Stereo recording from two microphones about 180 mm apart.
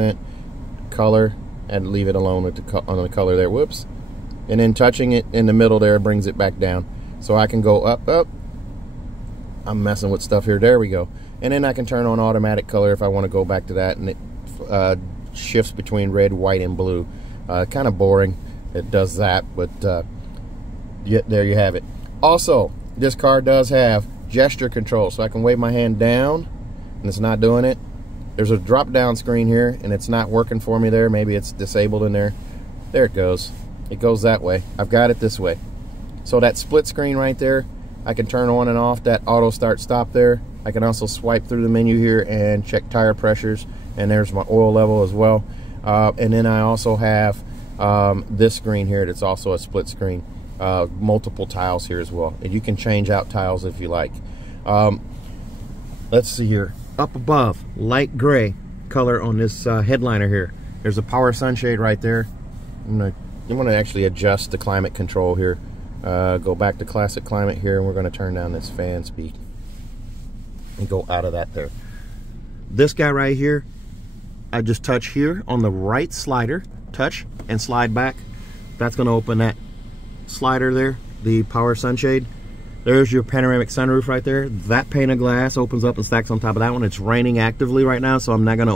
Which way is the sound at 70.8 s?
25° right (ahead or behind).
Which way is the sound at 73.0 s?
10° left (ahead or behind).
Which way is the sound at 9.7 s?
25° right (ahead or behind).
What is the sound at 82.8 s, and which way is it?
Speech, centre (ahead or behind).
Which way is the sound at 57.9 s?
5° left (ahead or behind).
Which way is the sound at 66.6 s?
30° right (ahead or behind).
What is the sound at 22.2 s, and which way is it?
Speech, 25° right (ahead or behind).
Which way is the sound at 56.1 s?
25° right (ahead or behind).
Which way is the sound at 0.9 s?
25° right (ahead or behind).